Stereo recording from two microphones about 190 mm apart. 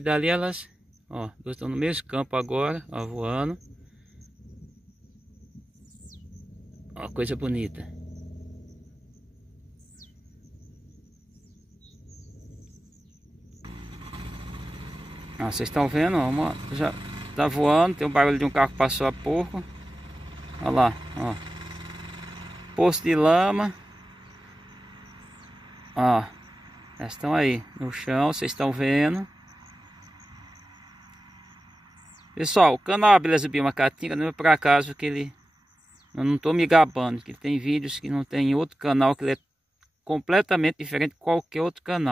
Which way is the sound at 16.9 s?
25° right (ahead or behind).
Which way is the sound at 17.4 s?
Centre (ahead or behind).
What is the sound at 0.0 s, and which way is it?
Speech, 5° right (ahead or behind).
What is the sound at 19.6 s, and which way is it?
Vehicle, 25° right (ahead or behind).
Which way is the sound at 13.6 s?
30° right (ahead or behind).